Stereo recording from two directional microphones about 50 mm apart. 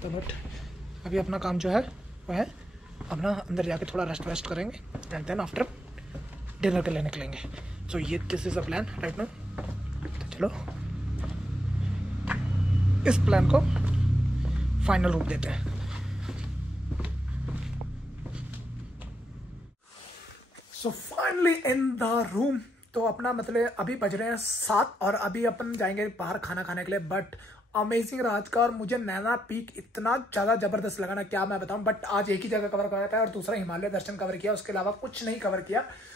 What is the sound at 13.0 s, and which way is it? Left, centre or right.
Speech, centre.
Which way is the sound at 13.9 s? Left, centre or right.
Centre.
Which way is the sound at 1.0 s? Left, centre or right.
Centre.